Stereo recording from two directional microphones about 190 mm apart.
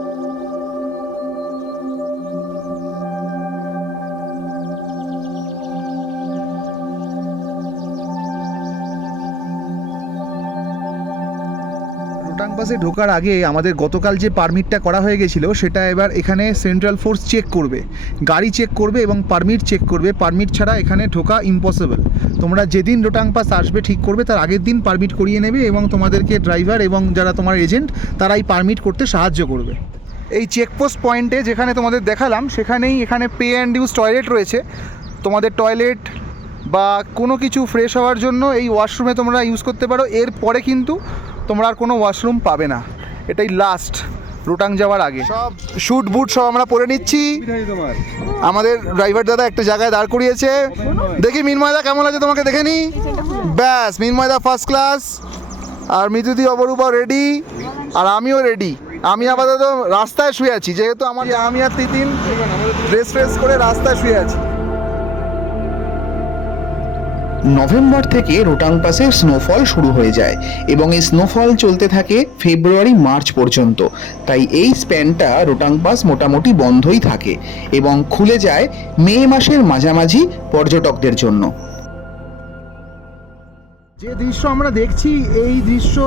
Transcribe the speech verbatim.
রোটাং পাসে ঢোকার আগে আমাদের গতকাল যে পারমিটটা করা হয়ে গেছিলো সেটা এবার এখানে সেন্ট্রাল ফোর্স চেক করবে, গাড়ি চেক করবে এবং পারমিট চেক করবে। পারমিট ছাড়া এখানে ঢোকা ইম্পসিবল। তোমরা যেদিন রোটাং পাস আসবে ঠিক করবে তার আগের দিন পারমিট করিয়ে নেবে এবং তোমাদেরকে ড্রাইভার এবং যারা তোমার এজেন্ট তারা এই পারমিট করতে সাহায্য করবে। এই চেকপোস্ট পয়েন্টে যেখানে তোমাদের দেখালাম সেখানেই এখানে পে অ্যান্ড ইউজ টয়লেট রয়েছে। তোমাদের টয়লেট বা কোনো কিছু ফ্রেশ হওয়ার জন্য এই ওয়াশরুমে তোমরা ইউজ করতে পারো। এর পরে কিন্তু তোমরা আর কোনো ওয়াশরুম পাবে না। এটাই লাস্ট রোটাং যাওয়ার আগে। সব শুট বুট সব আমরা পরে নিচ্ছি। আমাদের ড্রাইভার দাদা একটা জায়গায় দাঁড় করিয়েছে। দেখি মিনময়দা কেমন আছে তোমাকে দেখে নি। ব্যাস, মিনময়দা ফার্স্ট ক্লাস, আর মিতুদি অপরূপা রেডি, আর আমিও রেডি। আমি আপাতত রাস্তায় শুয়ে আছি, যেহেতু আমার আমি আর তিতিন ড্রেস ফ্রেস করে রাস্তায় শুয়ে আছি। নভেম্বর থেকে রোটাং পাসে স্নোফল শুরু হয়ে যায় এবং এই স্নোফল চলতে থাকে ফেব্রুয়ারি মার্চ পর্যন্ত। তাই এই স্প্যানটা রোটাং পাস মোটামুটি বন্ধই থাকে এবং খুলে যায় মে মাসের মাঝামাঝি পর্যটকদের জন্য। যে দৃশ্য আমরা দেখছি এই দৃশ্য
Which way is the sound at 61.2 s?
15° right (ahead or behind).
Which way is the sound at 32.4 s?
15° left (ahead or behind).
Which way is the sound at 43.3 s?
5° right (ahead or behind).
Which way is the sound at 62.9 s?
15° right (ahead or behind).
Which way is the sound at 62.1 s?
30° left (ahead or behind).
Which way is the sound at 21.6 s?
20° right (ahead or behind).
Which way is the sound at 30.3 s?
5° right (ahead or behind).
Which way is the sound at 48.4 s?
5° right (ahead or behind).